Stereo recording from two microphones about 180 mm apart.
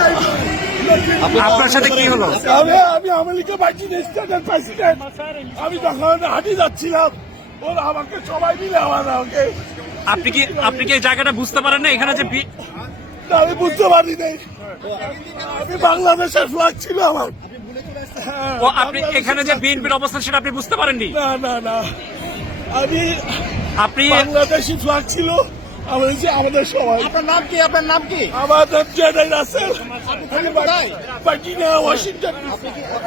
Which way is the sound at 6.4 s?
35° right (ahead or behind).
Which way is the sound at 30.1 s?
35° left (ahead or behind).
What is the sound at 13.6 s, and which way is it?
Speech, 15° right (ahead or behind).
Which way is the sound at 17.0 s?
15° left (ahead or behind).